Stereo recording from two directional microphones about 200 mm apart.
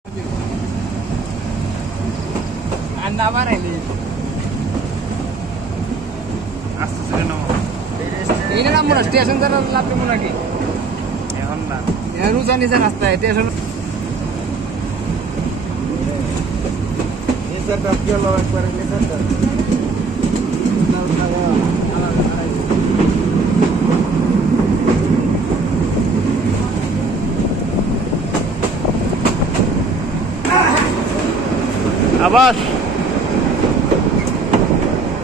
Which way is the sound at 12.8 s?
50° right (ahead or behind).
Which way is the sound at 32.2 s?
Centre (ahead or behind).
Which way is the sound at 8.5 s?
55° right (ahead or behind).